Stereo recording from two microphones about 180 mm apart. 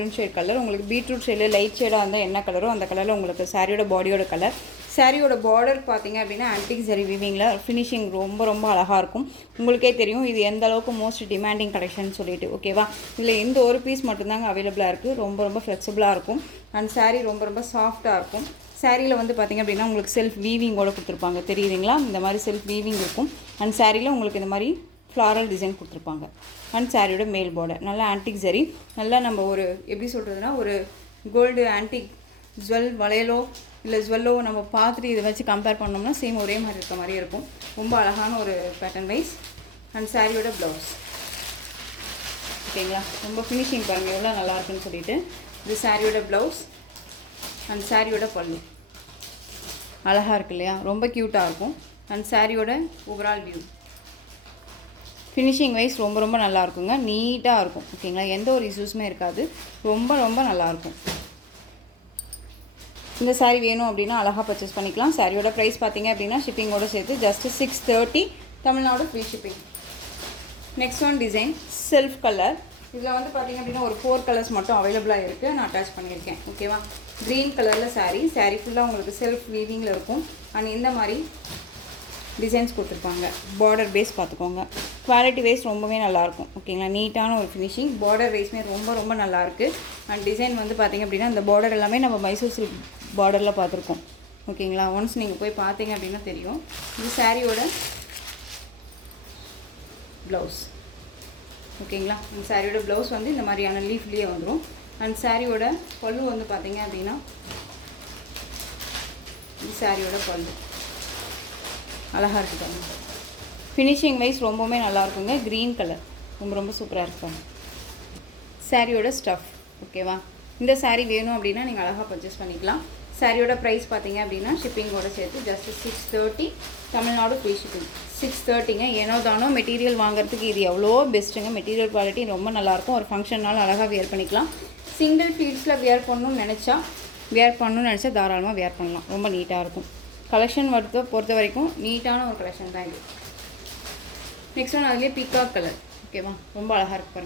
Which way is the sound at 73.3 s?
45° left (ahead or behind).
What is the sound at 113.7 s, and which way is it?
Speech, 40° left (ahead or behind).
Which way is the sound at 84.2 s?
35° left (ahead or behind).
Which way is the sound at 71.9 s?
35° left (ahead or behind).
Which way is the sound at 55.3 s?
45° left (ahead or behind).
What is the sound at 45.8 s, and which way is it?
Speech, 70° left (ahead or behind).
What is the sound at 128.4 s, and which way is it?
A woman's voice, 70° left (ahead or behind).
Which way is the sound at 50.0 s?
55° left (ahead or behind).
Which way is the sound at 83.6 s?
60° left (ahead or behind).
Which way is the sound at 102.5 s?
60° left (ahead or behind).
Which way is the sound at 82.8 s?
70° left (ahead or behind).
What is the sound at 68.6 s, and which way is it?
A woman's voice, 55° left (ahead or behind).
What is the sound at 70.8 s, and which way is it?
A woman's voice, 70° left (ahead or behind).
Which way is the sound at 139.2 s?
35° left (ahead or behind).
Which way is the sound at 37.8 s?
60° left (ahead or behind).